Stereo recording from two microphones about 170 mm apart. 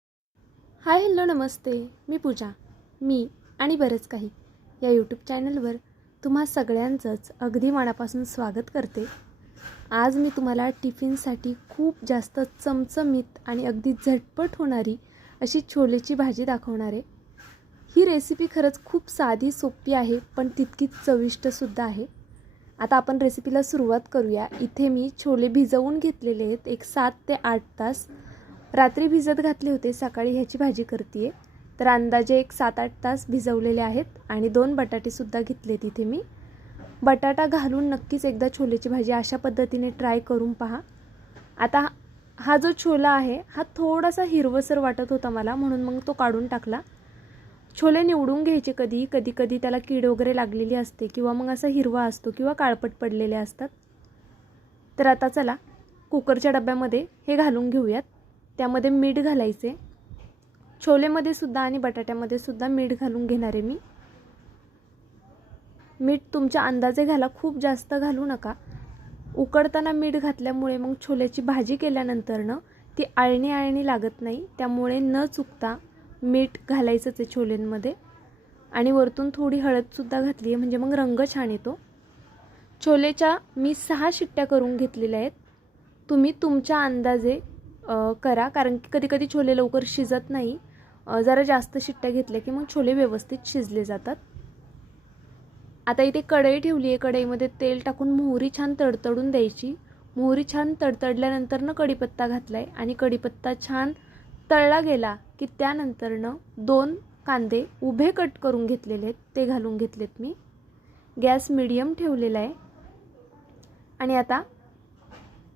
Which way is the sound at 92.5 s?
10° right (ahead or behind).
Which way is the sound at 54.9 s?
15° right (ahead or behind).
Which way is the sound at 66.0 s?
15° right (ahead or behind).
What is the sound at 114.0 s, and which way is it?
A woman's voice, 15° right (ahead or behind).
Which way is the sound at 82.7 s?
5° right (ahead or behind).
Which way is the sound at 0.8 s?
25° right (ahead or behind).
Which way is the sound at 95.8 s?
5° right (ahead or behind).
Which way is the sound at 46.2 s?
15° right (ahead or behind).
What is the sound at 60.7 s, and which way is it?
A woman's voice, 10° right (ahead or behind).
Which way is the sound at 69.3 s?
15° right (ahead or behind).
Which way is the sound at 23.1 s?
20° right (ahead or behind).